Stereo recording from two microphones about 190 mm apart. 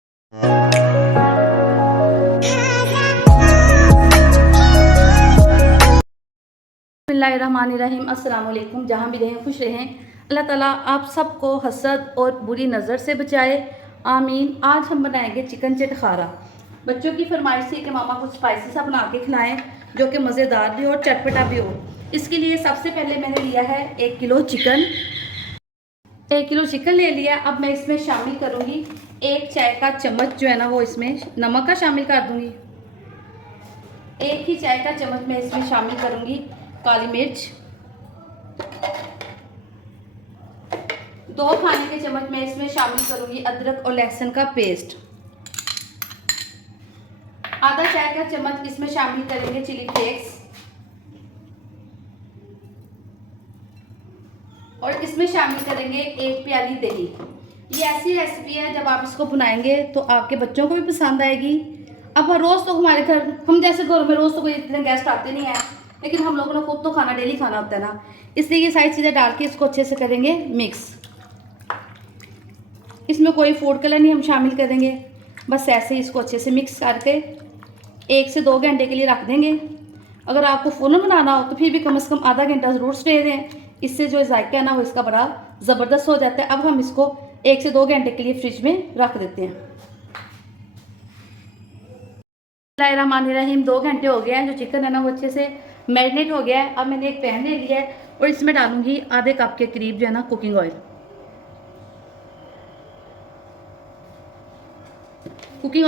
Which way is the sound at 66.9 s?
40° right (ahead or behind).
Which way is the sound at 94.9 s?
55° left (ahead or behind).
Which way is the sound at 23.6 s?
50° right (ahead or behind).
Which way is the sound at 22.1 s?
75° right (ahead or behind).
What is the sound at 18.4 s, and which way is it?
A woman's voice, 45° right (ahead or behind).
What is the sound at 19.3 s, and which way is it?
A woman's voice, 75° right (ahead or behind).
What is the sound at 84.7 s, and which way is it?
A woman's voice, 30° right (ahead or behind).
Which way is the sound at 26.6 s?
40° right (ahead or behind).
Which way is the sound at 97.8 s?
70° right (ahead or behind).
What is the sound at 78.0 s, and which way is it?
A woman's voice, 35° right (ahead or behind).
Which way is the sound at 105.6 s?
60° right (ahead or behind).